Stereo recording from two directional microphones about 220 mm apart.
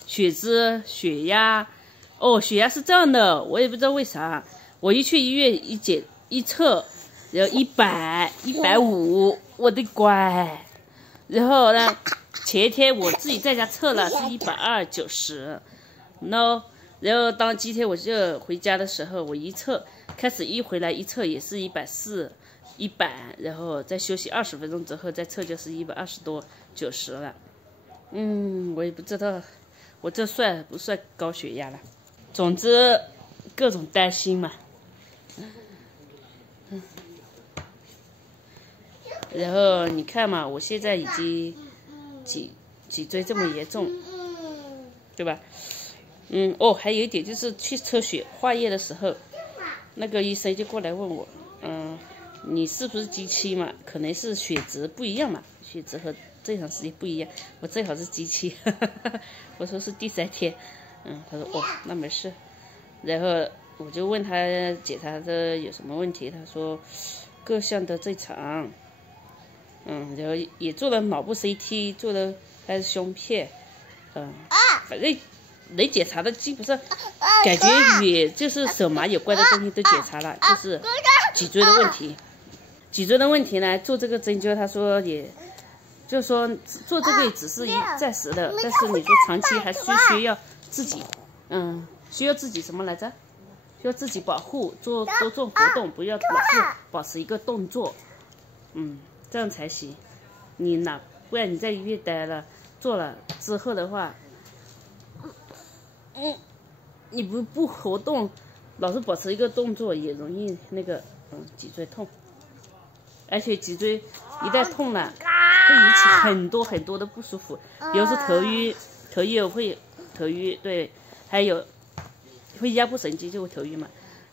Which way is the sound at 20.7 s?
5° left (ahead or behind).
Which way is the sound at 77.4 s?
5° left (ahead or behind).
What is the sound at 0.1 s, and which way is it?
Speech, centre (ahead or behind).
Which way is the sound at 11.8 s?
15° right (ahead or behind).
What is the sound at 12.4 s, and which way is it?
A woman's voice, 5° left (ahead or behind).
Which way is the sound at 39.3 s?
5° left (ahead or behind).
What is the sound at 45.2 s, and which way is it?
A woman's voice, 5° left (ahead or behind).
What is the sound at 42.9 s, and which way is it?
Speech, 10° left (ahead or behind).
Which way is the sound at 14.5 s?
5° left (ahead or behind).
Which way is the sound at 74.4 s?
20° left (ahead or behind).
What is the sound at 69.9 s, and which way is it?
Speech, 5° left (ahead or behind).